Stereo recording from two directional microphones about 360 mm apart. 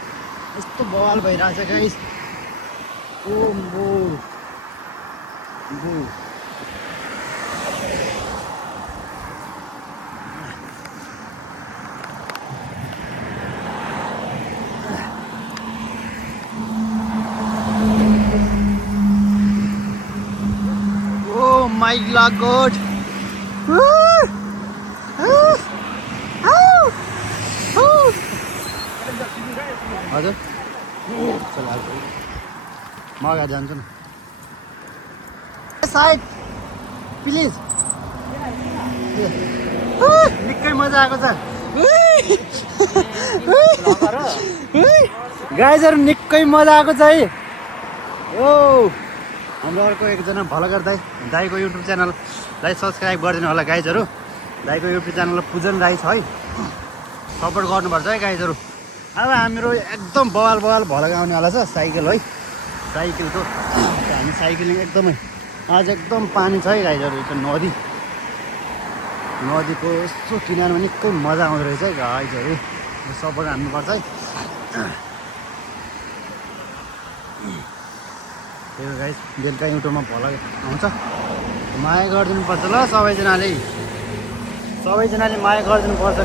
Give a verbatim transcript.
यस्तो बवाल भइरहेछ गाइस। ओ मो बु ओ माय गॉड हजुर मगा जान्छु न साइड प्लिज। निकै मजा आएको छ गाइजहरू, निकै मजा आएको छ है। ओ हाम्रो अर्को एकजना भलगर दाई, दाईको युट्युब च्यानललाई सब्सक्राइब गरिदिनु होला गाइजहरू। दाईको युट्युब च्यानललाई पूजन राई छ है, सपोर्ट गर्नुपर्छ है गाइजहरू। अब हाम्रो एकदम बवाल बवाल भलग आउनेवाला छ साइकल है, साइकलको हामी साइक्लिङ एकदमै आज एकदम पानी छ है गाइजहरू। यो नदी नदीको यस्तो किनारमा निकै मजा आउँदो रहेछ है गाइजहरू, सपोर्ट हान्नुपर्छ है। त्यही गाइज बेलुका युट्युबमा भलग आउँछ, माया गरिदिनुपर्छ ल सबैजनाले, सबैजनाले माया गरिदिनुपर्छ।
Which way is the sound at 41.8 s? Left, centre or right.
Centre.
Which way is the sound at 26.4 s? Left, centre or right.
Centre.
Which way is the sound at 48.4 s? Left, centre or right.
Centre.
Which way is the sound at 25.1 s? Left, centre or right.
Centre.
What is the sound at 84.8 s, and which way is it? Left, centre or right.
Speech, centre.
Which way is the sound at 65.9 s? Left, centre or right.
Centre.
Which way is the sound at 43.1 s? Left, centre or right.
Centre.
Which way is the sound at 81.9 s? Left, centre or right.
Centre.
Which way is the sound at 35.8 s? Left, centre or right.
Centre.